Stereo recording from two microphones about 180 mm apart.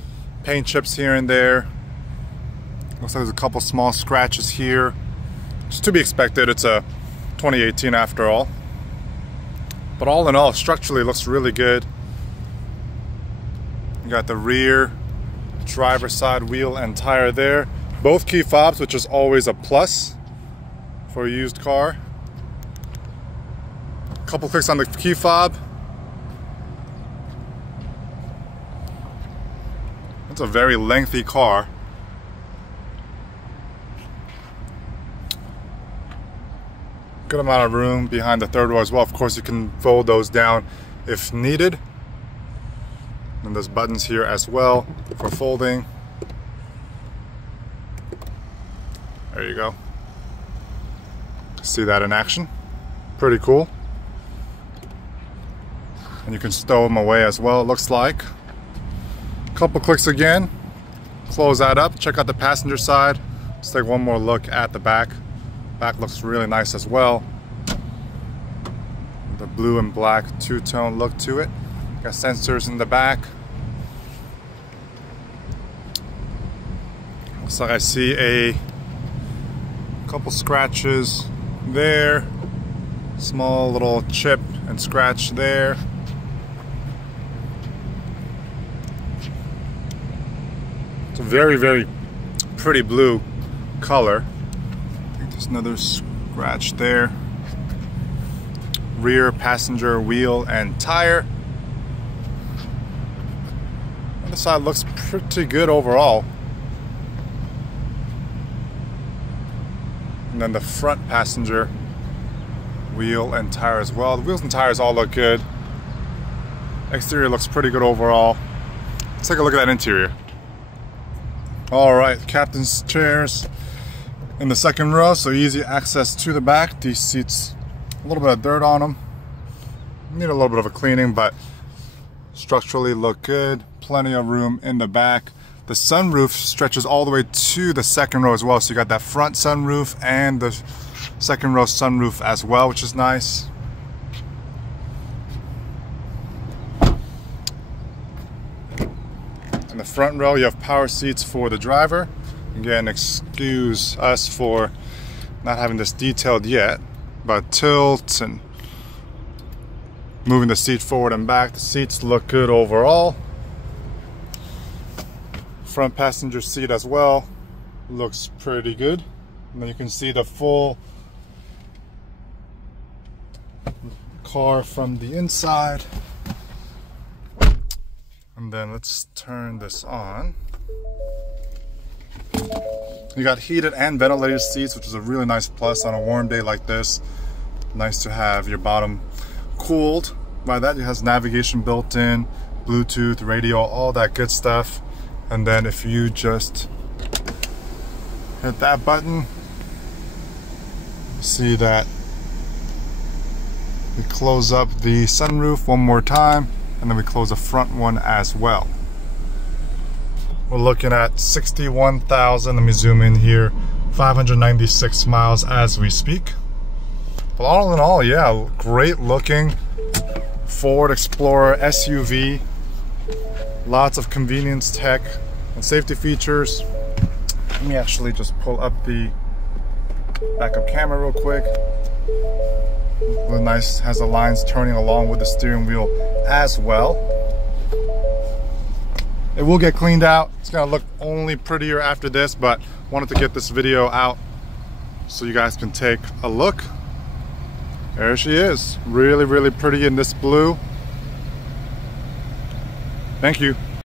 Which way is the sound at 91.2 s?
10° right (ahead or behind).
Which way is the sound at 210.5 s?
5° right (ahead or behind).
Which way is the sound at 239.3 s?
15° right (ahead or behind).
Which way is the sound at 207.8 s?
20° left (ahead or behind).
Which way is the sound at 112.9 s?
5° left (ahead or behind).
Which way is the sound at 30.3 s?
Centre (ahead or behind).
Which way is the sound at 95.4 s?
Centre (ahead or behind).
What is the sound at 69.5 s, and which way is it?
Speech, 5° left (ahead or behind).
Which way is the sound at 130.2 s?
10° left (ahead or behind).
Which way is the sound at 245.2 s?
Centre (ahead or behind).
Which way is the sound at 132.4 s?
20° left (ahead or behind).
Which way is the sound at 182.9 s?
25° right (ahead or behind).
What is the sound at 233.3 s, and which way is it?
Speech, 20° right (ahead or behind).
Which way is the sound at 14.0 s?
Centre (ahead or behind).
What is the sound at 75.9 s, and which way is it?
Vehicle, 5° right (ahead or behind).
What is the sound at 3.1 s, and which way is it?
Speech, 10° right (ahead or behind).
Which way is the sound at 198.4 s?
15° left (ahead or behind).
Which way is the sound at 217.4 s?
5° right (ahead or behind).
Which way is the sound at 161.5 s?
10° left (ahead or behind).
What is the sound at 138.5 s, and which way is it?
Speech, 5° right (ahead or behind).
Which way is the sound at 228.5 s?
5° right (ahead or behind).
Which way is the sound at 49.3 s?
5° right (ahead or behind).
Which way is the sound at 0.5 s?
Centre (ahead or behind).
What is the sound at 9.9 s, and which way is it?
Speech, 5° right (ahead or behind).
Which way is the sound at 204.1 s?
20° left (ahead or behind).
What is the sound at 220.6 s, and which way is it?
Speech, 5° left (ahead or behind).